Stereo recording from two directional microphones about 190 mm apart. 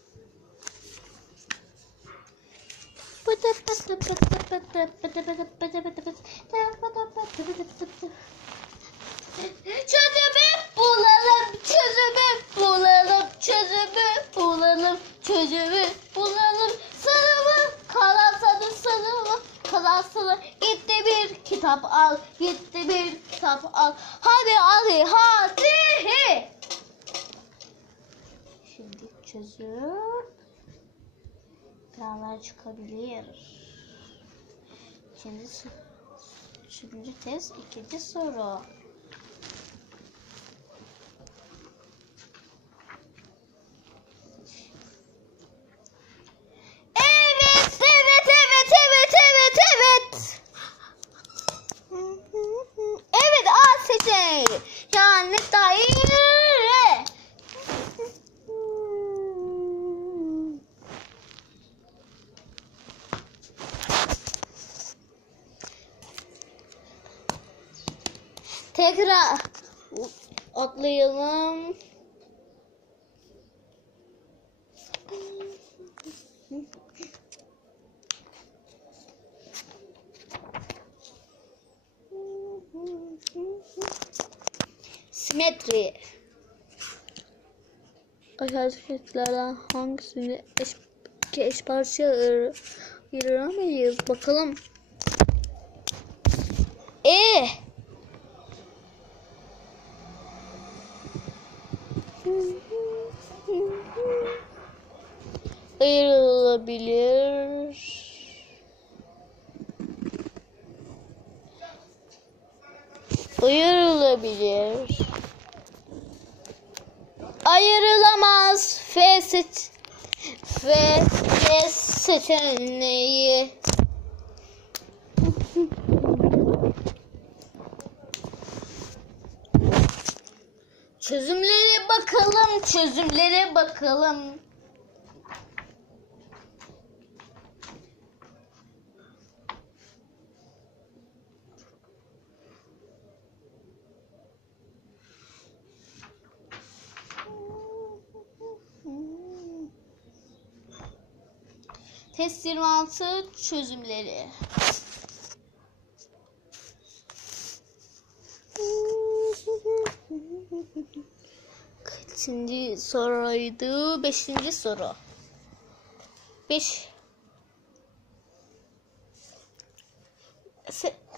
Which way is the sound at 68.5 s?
20° left (ahead or behind).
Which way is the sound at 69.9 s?
50° left (ahead or behind).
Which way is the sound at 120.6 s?
30° left (ahead or behind).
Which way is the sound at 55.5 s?
10° left (ahead or behind).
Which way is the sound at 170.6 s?
30° left (ahead or behind).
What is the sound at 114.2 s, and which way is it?
Speech, 15° left (ahead or behind).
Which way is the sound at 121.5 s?
30° left (ahead or behind).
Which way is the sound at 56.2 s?
25° left (ahead or behind).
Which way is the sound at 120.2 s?
15° left (ahead or behind).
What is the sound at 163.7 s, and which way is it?
Speech, 25° left (ahead or behind).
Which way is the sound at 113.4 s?
5° left (ahead or behind).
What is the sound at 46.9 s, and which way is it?
Child singing, 35° left (ahead or behind).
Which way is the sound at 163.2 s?
40° left (ahead or behind).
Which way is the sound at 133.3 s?
30° left (ahead or behind).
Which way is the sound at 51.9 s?
10° left (ahead or behind).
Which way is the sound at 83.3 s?
40° left (ahead or behind).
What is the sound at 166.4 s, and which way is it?
A woman's voice, 25° left (ahead or behind).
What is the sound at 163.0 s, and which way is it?
Speech, 10° left (ahead or behind).